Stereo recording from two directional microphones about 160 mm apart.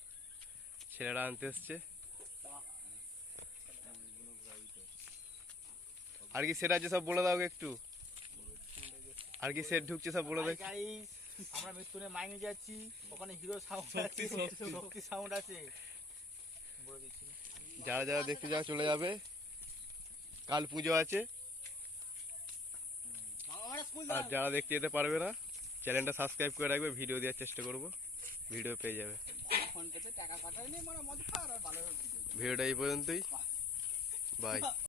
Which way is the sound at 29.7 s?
25° left (ahead or behind).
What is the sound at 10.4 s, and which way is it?
Speech, 5° right (ahead or behind).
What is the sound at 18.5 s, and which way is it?
Speech, 30° right (ahead or behind).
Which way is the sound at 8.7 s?
35° right (ahead or behind).